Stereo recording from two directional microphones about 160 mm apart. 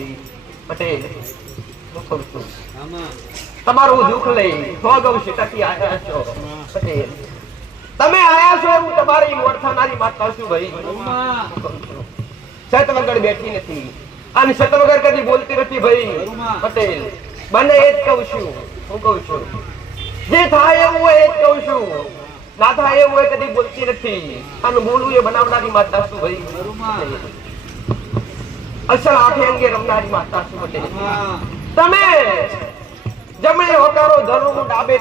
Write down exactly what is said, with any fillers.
પટેલ તમારું દુઃખ લઈ ભોગવ શિકાથી આવ્યા છો પટેલ. તમે આયા છો હું તમારી મોરથાનારી માતા છું ભાઈ. સતવગર બેઠી નથી અને સતવગર કદી બોલતી નથી ભાઈ પટેલ. મને એ જ કહું છું, હું કહું છું જે થાય એવું હોય એ જ કહું છું. ના થાય એવું હોય કદી બોલતી નથી અને બોલવું એ બનાવનારી માતા છું ભાઈ. અસલ આઠે અંગે રમનારી માતા છું પટેલ. તમે જમણે હોકારો ધરું ડાબે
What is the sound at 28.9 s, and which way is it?
A man's voice, 20° left (ahead or behind).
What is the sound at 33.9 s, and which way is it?
Speech, 20° left (ahead or behind).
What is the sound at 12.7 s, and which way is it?
A man's voice, 15° left (ahead or behind).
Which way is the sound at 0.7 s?
15° left (ahead or behind).